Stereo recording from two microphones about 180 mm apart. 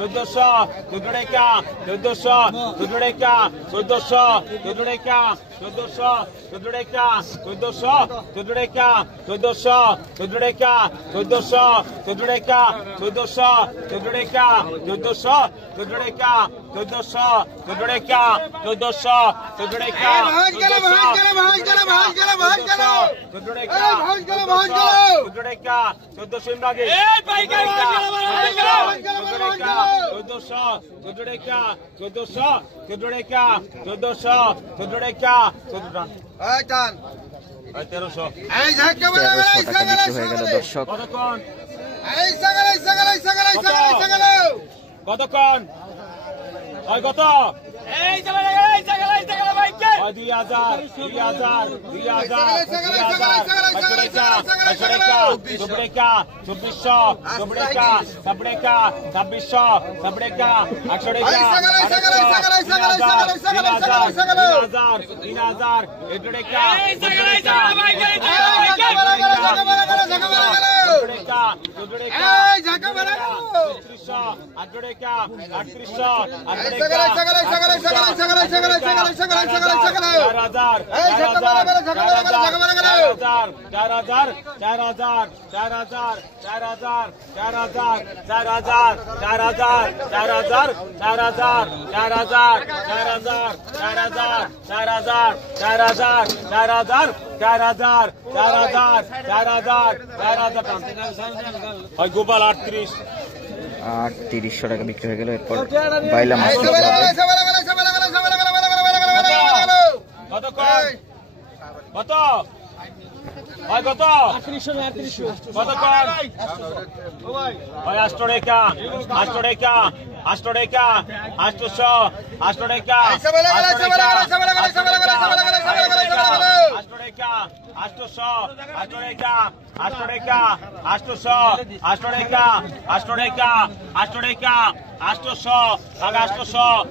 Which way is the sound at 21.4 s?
20° left (ahead or behind).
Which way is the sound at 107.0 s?
5° right (ahead or behind).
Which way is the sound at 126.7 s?
20° right (ahead or behind).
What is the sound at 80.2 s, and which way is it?
Speech, 35° right (ahead or behind).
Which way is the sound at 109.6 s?
Centre (ahead or behind).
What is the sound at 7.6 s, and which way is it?
Speech, 30° right (ahead or behind).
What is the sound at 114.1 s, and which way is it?
Speech, 30° right (ahead or behind).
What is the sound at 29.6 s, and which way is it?
Speech, 15° right (ahead or behind).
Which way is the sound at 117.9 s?
25° right (ahead or behind).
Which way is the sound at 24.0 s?
20° left (ahead or behind).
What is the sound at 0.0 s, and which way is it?
Speech, 25° right (ahead or behind).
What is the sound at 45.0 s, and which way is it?
A man's voice, 35° right (ahead or behind).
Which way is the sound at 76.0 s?
30° right (ahead or behind).